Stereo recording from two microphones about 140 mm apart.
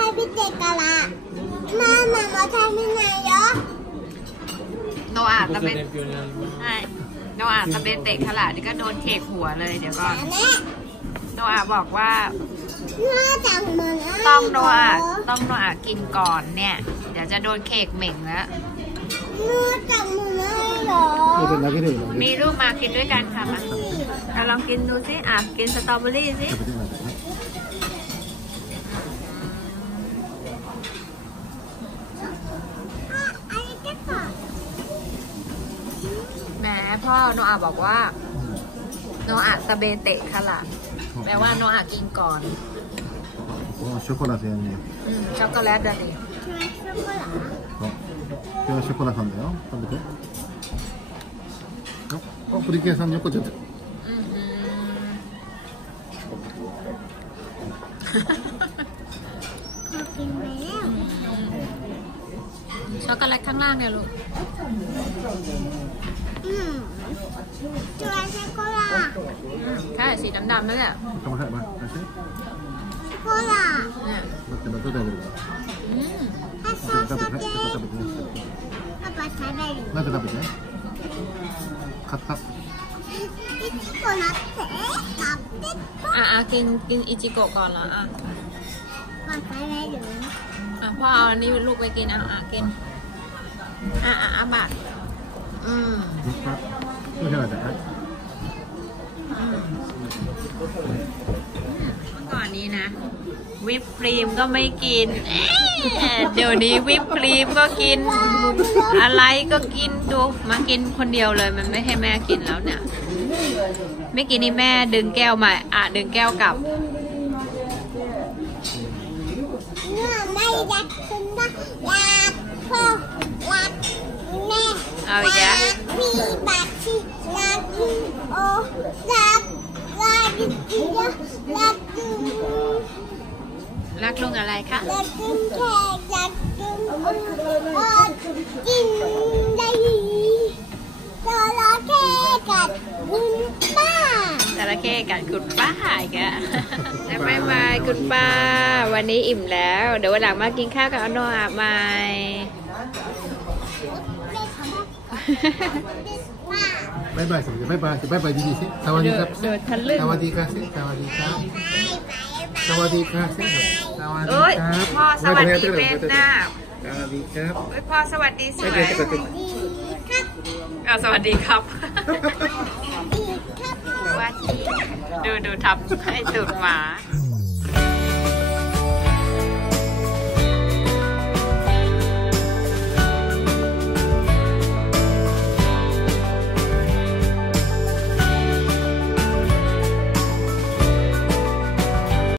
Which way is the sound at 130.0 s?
Centre (ahead or behind).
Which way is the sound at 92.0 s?
35° left (ahead or behind).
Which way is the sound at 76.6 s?
Centre (ahead or behind).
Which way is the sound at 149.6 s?
Centre (ahead or behind).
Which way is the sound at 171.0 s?
10° right (ahead or behind).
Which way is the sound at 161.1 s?
5° right (ahead or behind).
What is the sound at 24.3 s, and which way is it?
A woman's voice, 15° left (ahead or behind).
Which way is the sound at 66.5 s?
Centre (ahead or behind).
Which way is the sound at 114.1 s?
Centre (ahead or behind).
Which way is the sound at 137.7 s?
40° left (ahead or behind).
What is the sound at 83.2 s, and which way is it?
Children playing, centre (ahead or behind).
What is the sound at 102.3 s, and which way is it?
Speech, 5° right (ahead or behind).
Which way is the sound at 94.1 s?
30° left (ahead or behind).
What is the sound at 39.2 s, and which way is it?
A woman's voice, 20° left (ahead or behind).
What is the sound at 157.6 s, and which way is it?
Speech, 15° right (ahead or behind).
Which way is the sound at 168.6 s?
Centre (ahead or behind).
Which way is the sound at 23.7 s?
Centre (ahead or behind).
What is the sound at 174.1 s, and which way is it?
Dog, centre (ahead or behind).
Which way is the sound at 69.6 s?
25° left (ahead or behind).